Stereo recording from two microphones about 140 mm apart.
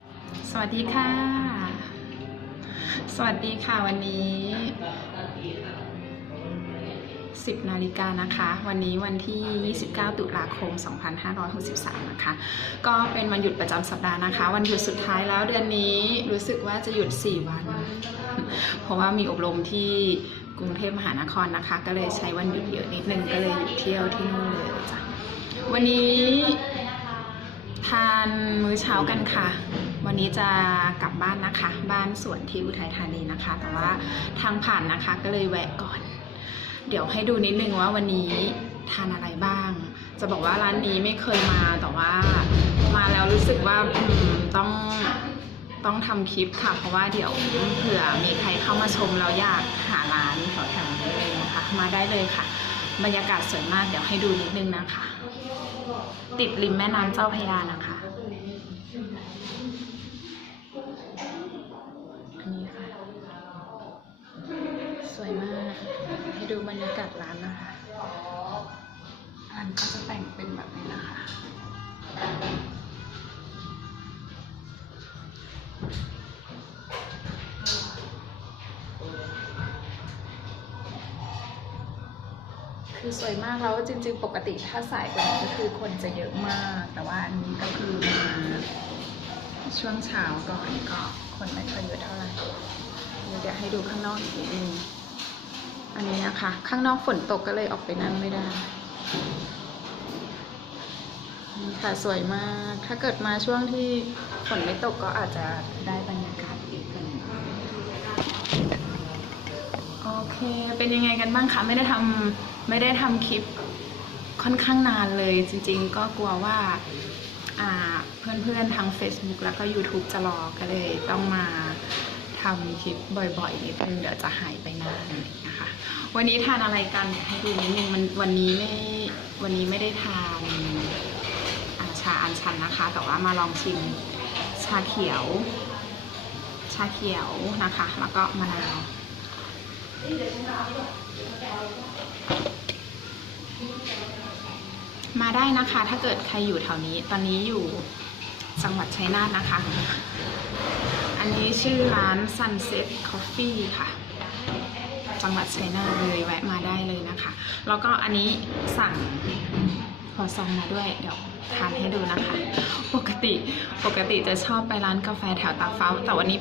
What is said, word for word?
สวัสดีค่ะสวัสดีค่ะวันนี้สิบนาฬิกานะคะวันนี้วันที่ยี่สิบเก้าตุลาคมสองพันห้าร้อยหกสิบสามนะคะก็เป็นวันหยุดประจำสัปดาห์นะคะวันหยุดสุดท้ายแล้วเดือนนี้รู้สึกว่าจะหยุดสี่วันเพราะว่ามีอบรมที่กรุงเทพมหานครนะคะก็เลยใช้วันหยุดเยอะนิดนึงก็เลยหยุดเที่ยวที่นู่นเลยจ้ะวันนี้ทานมื้อเช้ากันค่ะวันนี้จะกลับบ้านนะคะบ้านสวนที่อุทัยธานีนะคะแต่ว่าทางผ่านนะคะก็เลยแวะก่อนเดี๋ยวให้ดูนิดนึงว่าวันนี้ทานอะไรบ้างจะบอกว่าร้านนี้ไม่เคยมาแต่ว่ามาแล้วรู้สึกว่าต้องต้องทำคลิปค่ะเพราะว่าเดี๋ยวเผื่อมีใครเข้ามาชมแล้วอยากหาร้านแถวๆนี้เลยนะคะมาได้เลยค่ะบรรยากาศสวยมากเดี๋ยวให้ดูนิดนึงนะคะติดริมแม่น้ำเจ้าพระยานะคะอันนี้ค่ะสวยมากให้ดูบรรยากาศร้านนะคะร้านก็จะแต่งเป็นแบบนี้นะคะคือสวยมากแล้วจริงๆปกติถ้าสายกว่านี้ก็คือคนจะเยอะมากแต่ว่าอันนี้ก็คือมาช่วงเช้าก่อนก็คนไม่ค่อยเยอะเท่าไหร่เดี๋ยวให้ดูข้างนอกอีกนิดนึงอันนี้นะคะข้างนอกฝนตกก็เลยออกไปนั่งไม่ได้นี่ค่ะสวยมากถ้าเกิดมาช่วงที่ฝนไม่ตกก็อาจจะได้บรรยากาศอีกนึงโอเคเป็นยังไงกันบ้างคะไม่ได้ทำไม่ได้ทำคลิปค่อนข้างนานเลยจริงๆก็กลัวว่าเพื่อนๆทาง Facebook แล้วก็ YouTube จะรอก็เลยต้องมาทำคลิปบ่อยๆนิดนึงเดี๋ยวจะหายไปนานนะคะวันนี้ทานอะไรกันให้ดูนิดนึงมันวันนี้ไม่วันนี้ไม่ได้ทานชาอัญชันนะคะแต่ว่ามาลองชิมชาเขียวชาเขียวนะคะแล้วก็มะนาวมาได้นะคะถ้าเกิดใครอยู่แถวนี้ตอนนี้อยู่จังหวัดชัยนาทนะคะอันนี้ชื่อร้าน Sunset Coffee ค่ะจังหวัดชัยนาทเลยแวะมาได้เลยนะคะแล้วก็อันนี้สั่งครัวซองมาด้วยเดี๋ยวทานให้ดูนะคะปกติปกติจะชอบไปร้านกาแฟแถวตากฟ้าแต่วันนี้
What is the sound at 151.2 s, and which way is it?
A woman's voice, 20° right (ahead or behind).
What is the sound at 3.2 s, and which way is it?
A woman's voice, 25° right (ahead or behind).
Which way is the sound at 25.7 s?
20° right (ahead or behind).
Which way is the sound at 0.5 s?
20° right (ahead or behind).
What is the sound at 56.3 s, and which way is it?
A woman's voice, 30° right (ahead or behind).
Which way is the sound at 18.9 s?
25° right (ahead or behind).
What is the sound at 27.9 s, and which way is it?
A woman's voice, 20° right (ahead or behind).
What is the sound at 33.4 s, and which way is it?
A woman's voice, 25° right (ahead or behind).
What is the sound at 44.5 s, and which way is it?
A woman's voice, 25° right (ahead or behind).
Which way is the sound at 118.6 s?
20° right (ahead or behind).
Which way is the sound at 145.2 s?
25° right (ahead or behind).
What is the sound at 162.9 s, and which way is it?
A woman's voice, 15° right (ahead or behind).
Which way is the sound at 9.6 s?
20° right (ahead or behind).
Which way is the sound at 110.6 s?
25° right (ahead or behind).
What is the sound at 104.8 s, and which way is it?
Speech, 5° right (ahead or behind).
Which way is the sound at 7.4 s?
20° right (ahead or behind).